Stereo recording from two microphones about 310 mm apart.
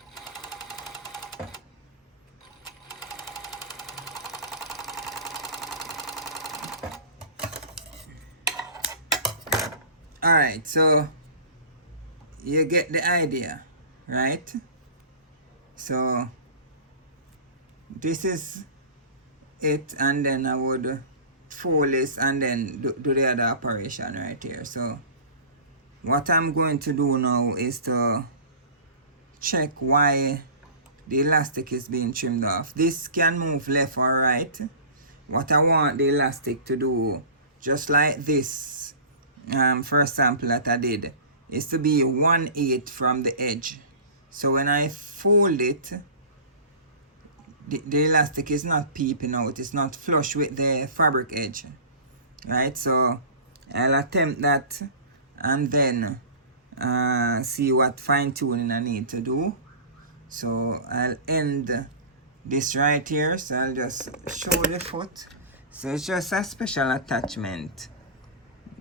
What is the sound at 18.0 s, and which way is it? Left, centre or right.
Speech, right.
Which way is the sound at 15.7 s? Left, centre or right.
Right.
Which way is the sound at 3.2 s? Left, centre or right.
Centre.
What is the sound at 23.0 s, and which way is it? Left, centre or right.
Speech, right.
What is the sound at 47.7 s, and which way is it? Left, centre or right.
Speech, right.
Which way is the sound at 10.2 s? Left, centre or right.
Right.